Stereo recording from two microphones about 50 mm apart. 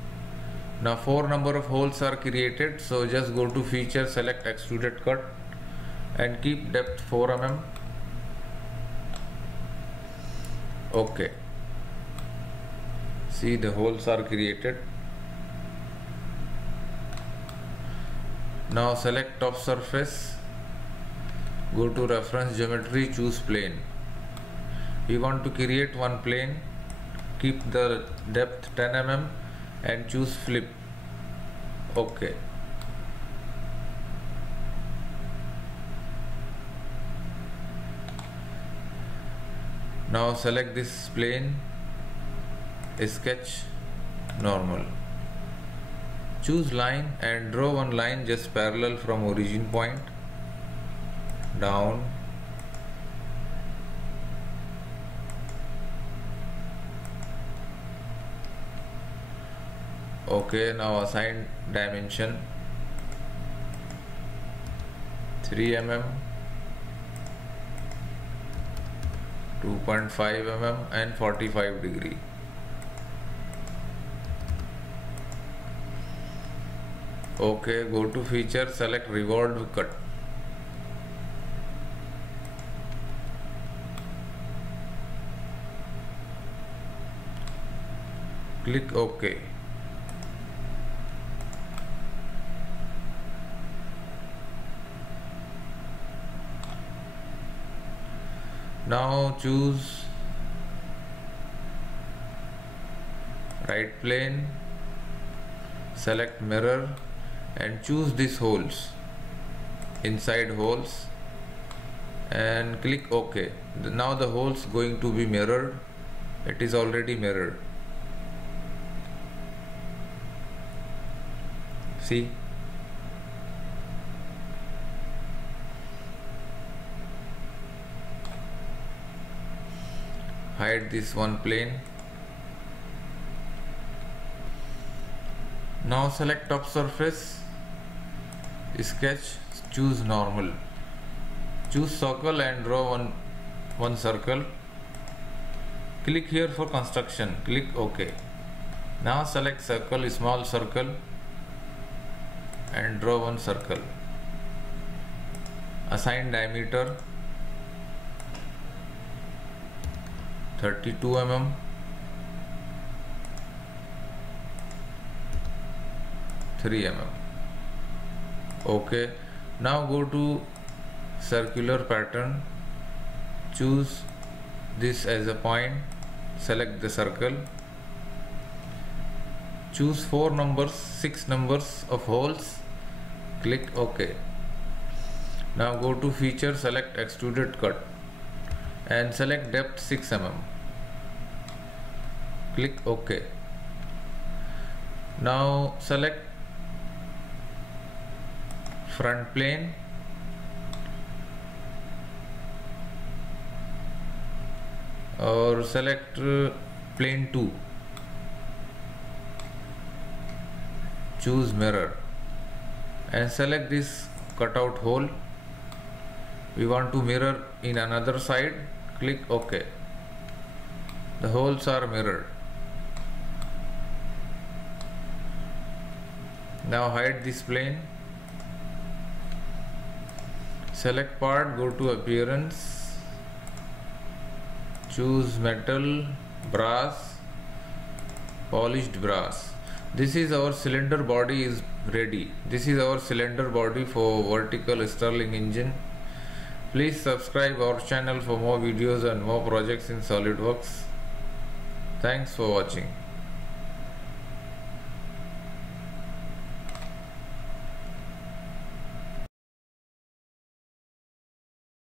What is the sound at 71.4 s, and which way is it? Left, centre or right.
Speech, centre.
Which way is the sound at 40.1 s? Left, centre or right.
Centre.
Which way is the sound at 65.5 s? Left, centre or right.
Centre.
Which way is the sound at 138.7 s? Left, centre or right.
Centre.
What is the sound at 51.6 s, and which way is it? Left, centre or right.
Speech, centre.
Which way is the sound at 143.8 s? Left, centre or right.
Centre.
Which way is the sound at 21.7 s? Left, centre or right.
Centre.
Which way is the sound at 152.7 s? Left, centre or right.
Centre.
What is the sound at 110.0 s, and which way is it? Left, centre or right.
Speech, centre.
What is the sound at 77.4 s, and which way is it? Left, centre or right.
Speech, centre.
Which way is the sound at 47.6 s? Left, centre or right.
Centre.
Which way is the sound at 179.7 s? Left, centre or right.
Centre.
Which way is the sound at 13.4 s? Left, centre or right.
Centre.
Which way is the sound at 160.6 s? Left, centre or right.
Centre.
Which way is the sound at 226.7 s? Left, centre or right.
Centre.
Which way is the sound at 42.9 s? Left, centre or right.
Centre.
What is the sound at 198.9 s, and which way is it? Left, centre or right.
Speech, centre.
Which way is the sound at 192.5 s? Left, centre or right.
Centre.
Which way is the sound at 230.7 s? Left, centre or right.
Centre.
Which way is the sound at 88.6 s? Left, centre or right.
Centre.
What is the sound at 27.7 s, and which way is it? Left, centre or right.
Speech, centre.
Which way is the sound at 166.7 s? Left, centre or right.
Centre.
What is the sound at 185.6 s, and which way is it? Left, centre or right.
Speech, centre.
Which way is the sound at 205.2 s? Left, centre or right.
Centre.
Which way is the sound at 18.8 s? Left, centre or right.
Centre.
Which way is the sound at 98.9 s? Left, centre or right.
Centre.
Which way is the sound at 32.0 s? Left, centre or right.
Centre.